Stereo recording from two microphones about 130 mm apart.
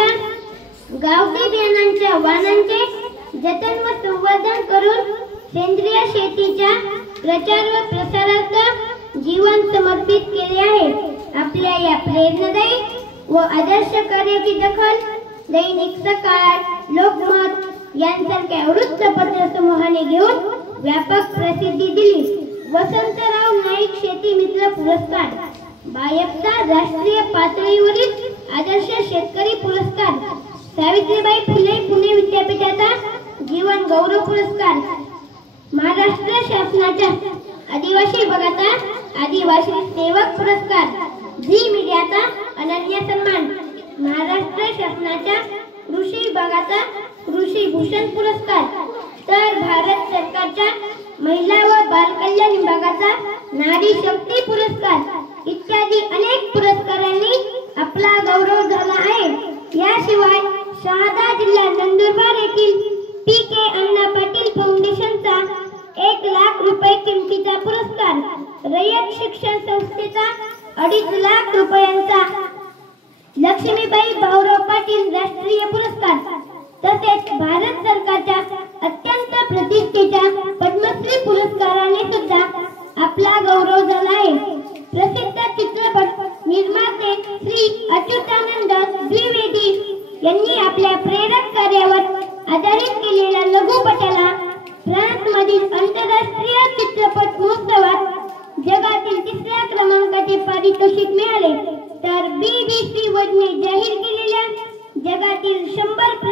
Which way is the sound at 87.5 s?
70° right (ahead or behind).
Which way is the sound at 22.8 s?
50° right (ahead or behind).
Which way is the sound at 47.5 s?
55° right (ahead or behind).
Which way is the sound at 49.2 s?
55° right (ahead or behind).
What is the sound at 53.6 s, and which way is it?
A child's voice, 90° right.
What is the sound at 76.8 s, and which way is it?
A child's voice, 45° right (ahead or behind).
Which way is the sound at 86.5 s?
70° right (ahead or behind).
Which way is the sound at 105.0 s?
50° right (ahead or behind).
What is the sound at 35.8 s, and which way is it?
A child's voice, 65° right (ahead or behind).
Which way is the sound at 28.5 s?
55° right (ahead or behind).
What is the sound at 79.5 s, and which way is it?
Music, 65° right (ahead or behind).